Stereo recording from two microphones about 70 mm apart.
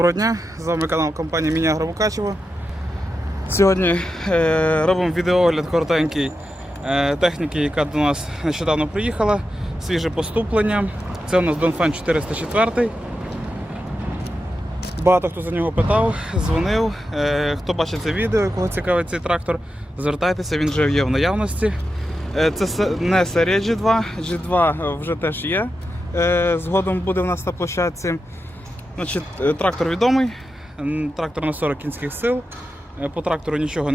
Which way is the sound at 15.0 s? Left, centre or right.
Right.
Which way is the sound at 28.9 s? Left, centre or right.
Centre.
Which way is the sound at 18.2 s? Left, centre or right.
Right.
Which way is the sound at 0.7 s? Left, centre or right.
Right.